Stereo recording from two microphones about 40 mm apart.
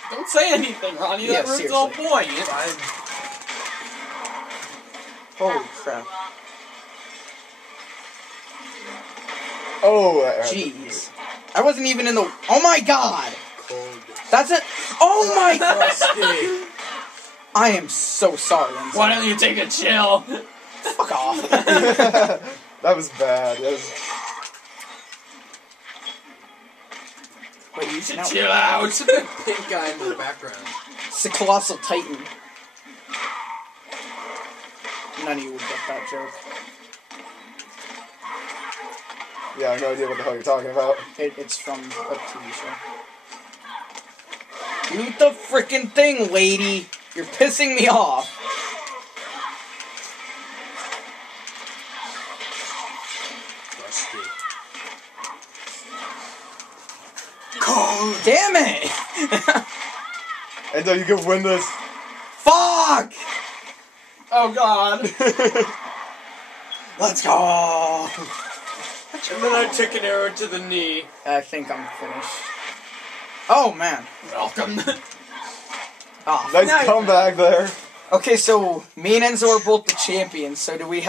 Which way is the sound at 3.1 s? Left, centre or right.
Centre.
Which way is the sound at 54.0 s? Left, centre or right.
Centre.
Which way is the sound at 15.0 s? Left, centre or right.
Centre.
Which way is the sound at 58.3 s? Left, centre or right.
Right.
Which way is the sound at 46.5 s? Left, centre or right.
Centre.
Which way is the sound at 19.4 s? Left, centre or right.
Right.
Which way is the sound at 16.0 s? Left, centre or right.
Right.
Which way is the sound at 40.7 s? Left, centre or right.
Centre.